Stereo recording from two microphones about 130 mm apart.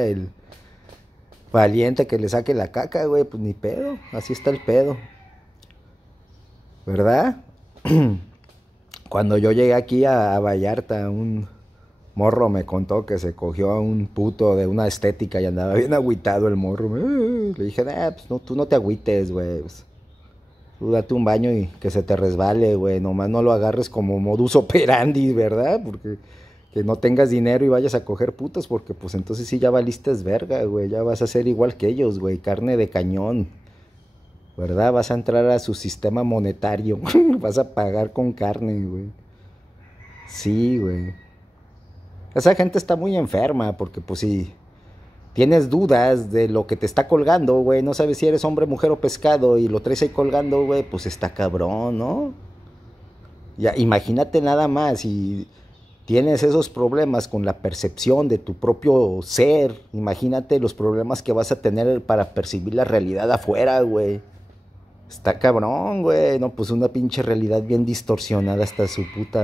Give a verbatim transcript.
El valiente que le saque la caca, güey, pues ni pedo, así está el pedo, ¿verdad? Cuando yo llegué aquí a, a Vallarta, un morro me contó que se cogió a un puto de una estética y andaba bien agüitado el morro. Le dije, ah, pues no, tú no te agüites, güey. Pues, tú date un baño y que se te resbale, güey. Nomás no lo agarres como modus operandi, ¿verdad? Porque que no tengas dinero y vayas a coger putas, porque pues entonces sí ya valiste verga, güey. Ya vas a ser igual que ellos, güey. Carne de cañón, ¿verdad? Vas a entrar a su sistema monetario. Vas a pagar con carne, güey. Sí, güey. Esa gente está muy enferma, porque pues si tienes dudas de lo que te está colgando, güey, no sabes si eres hombre, mujer o pescado y lo traes ahí colgando, güey, pues está cabrón, ¿no? Ya, imagínate nada más, si tienes esos problemas con la percepción de tu propio ser, imagínate los problemas que vas a tener para percibir la realidad afuera, güey. Está cabrón, güey, no, pues una pinche realidad bien distorsionada hasta su puta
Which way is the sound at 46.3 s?
5° left (ahead or behind).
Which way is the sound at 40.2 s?
Centre (ahead or behind).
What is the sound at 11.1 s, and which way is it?
Speech, 20° left (ahead or behind).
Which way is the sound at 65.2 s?
Centre (ahead or behind).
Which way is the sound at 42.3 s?
5° left (ahead or behind).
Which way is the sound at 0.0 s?
Centre (ahead or behind).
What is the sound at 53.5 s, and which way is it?
Speech, 5° left (ahead or behind).